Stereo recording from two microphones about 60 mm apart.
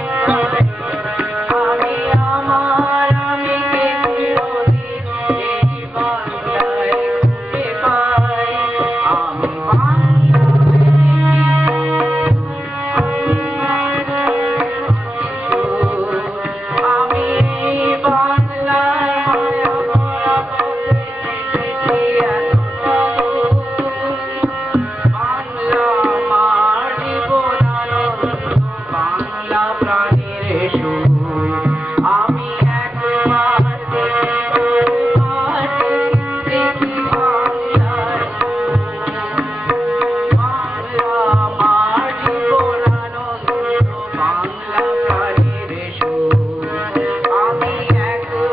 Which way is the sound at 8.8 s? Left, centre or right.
Centre.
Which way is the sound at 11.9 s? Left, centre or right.
Centre.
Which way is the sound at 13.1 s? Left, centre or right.
Centre.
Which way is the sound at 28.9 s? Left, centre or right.
Right.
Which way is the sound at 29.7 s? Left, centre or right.
Centre.